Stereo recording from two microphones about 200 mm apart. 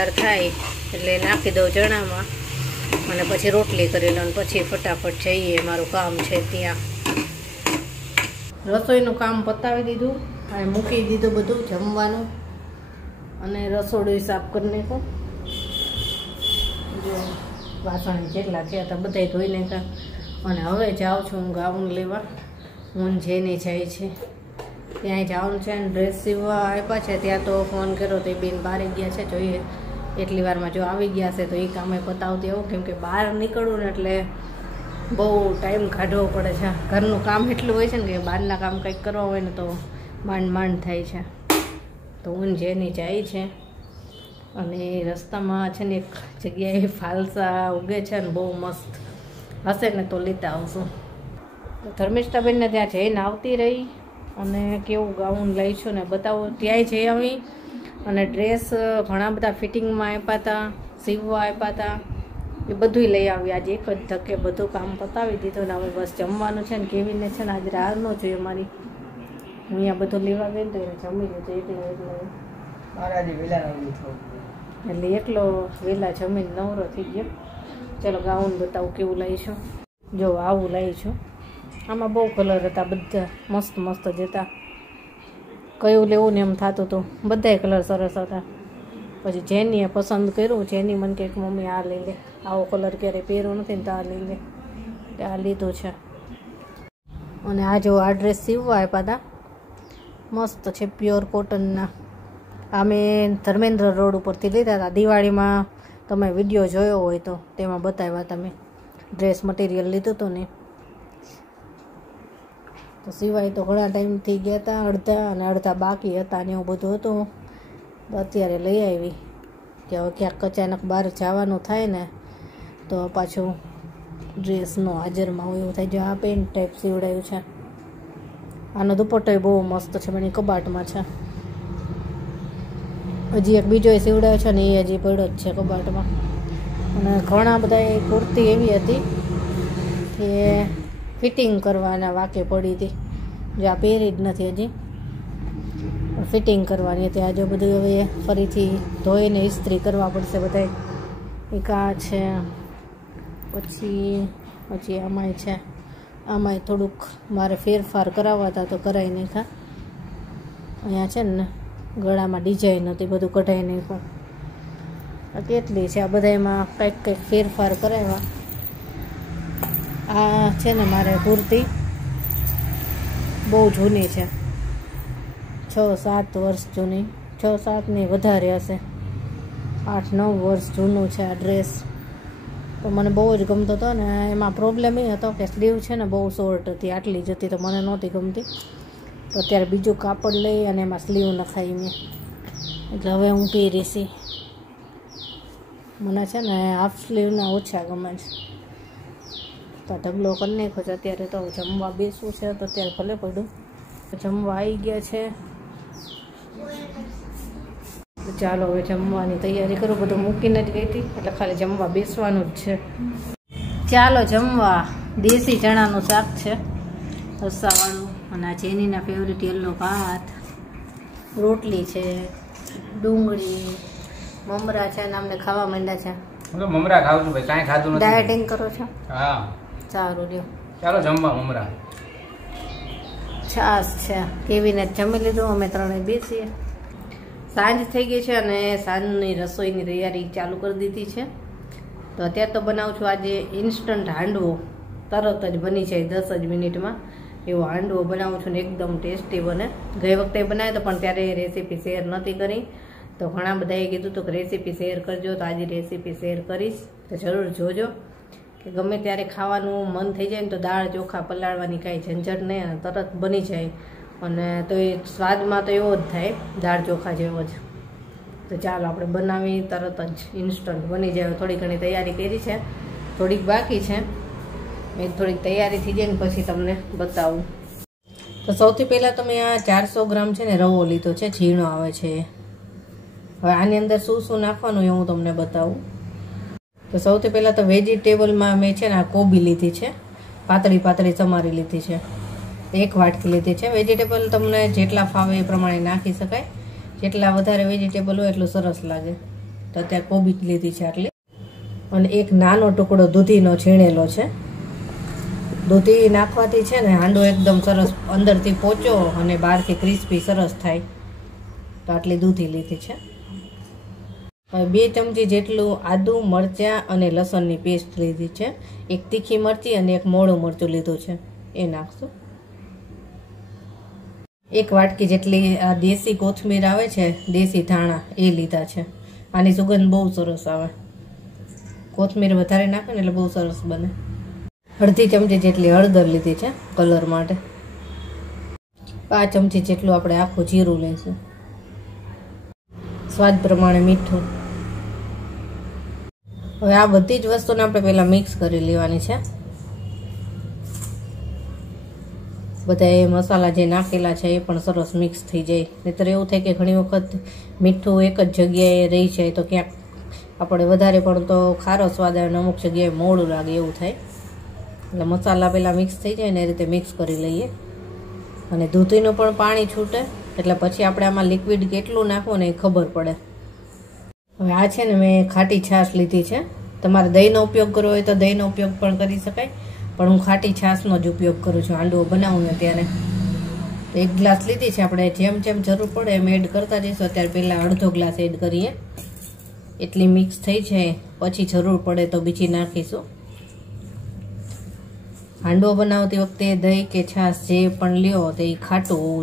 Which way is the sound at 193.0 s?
25° left (ahead or behind).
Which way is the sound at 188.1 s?
30° left (ahead or behind).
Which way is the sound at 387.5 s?
35° left (ahead or behind).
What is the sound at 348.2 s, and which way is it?
A woman's voice, 30° left (ahead or behind).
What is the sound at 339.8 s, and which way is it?
A woman's voice, 35° left (ahead or behind).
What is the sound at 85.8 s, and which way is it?
A woman's voice, 10° right (ahead or behind).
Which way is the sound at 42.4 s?
Centre (ahead or behind).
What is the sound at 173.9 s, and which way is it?
Speech, 45° left (ahead or behind).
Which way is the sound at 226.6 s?
Centre (ahead or behind).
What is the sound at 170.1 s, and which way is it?
A woman's voice, 35° left (ahead or behind).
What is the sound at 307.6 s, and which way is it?
A woman's voice, 30° left (ahead or behind).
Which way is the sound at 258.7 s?
5° left (ahead or behind).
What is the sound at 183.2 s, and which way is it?
A woman's voice, 30° left (ahead or behind).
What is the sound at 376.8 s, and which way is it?
A woman's voice, 35° left (ahead or behind).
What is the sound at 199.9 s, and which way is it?
A woman's voice, 30° left (ahead or behind).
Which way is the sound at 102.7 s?
15° left (ahead or behind).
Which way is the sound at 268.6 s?
5° left (ahead or behind).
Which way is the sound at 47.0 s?
Centre (ahead or behind).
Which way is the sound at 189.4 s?
15° left (ahead or behind).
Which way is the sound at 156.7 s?
30° left (ahead or behind).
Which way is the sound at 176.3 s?
20° left (ahead or behind).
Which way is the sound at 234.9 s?
5° right (ahead or behind).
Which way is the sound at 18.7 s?
5° left (ahead or behind).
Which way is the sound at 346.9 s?
30° left (ahead or behind).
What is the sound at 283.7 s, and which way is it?
Speech, 30° left (ahead or behind).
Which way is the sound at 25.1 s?
Centre (ahead or behind).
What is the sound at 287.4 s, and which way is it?
Speech, 35° left (ahead or behind).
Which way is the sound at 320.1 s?
30° left (ahead or behind).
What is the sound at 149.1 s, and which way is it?
A woman's voice, 20° left (ahead or behind).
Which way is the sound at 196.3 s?
30° left (ahead or behind).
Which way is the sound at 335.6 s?
35° left (ahead or behind).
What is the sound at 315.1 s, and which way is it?
Speech, centre (ahead or behind).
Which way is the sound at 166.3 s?
20° left (ahead or behind).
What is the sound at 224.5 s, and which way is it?
A woman's voice, 10° left (ahead or behind).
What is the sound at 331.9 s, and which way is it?
A woman's voice, 35° left (ahead or behind).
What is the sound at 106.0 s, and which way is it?
A woman's voice, 15° left (ahead or behind).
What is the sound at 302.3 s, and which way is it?
Speech, 35° left (ahead or behind).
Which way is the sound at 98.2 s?
Centre (ahead or behind).